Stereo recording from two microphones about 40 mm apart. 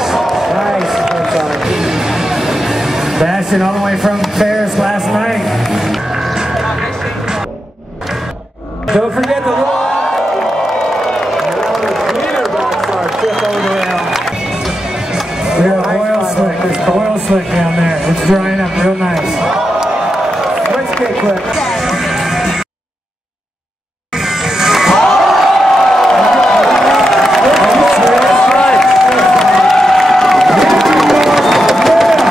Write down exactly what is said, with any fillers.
Nice. Bastion all the way from Ferris last night. Don't forget the little tip over the rail. We have oil slick. There's oil slick down there. It's drying up real nice. Switch kick clip.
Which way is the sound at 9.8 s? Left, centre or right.
Centre.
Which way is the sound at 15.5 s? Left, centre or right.
Centre.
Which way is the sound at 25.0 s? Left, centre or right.
Centre.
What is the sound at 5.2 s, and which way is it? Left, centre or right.
Vehicle, centre.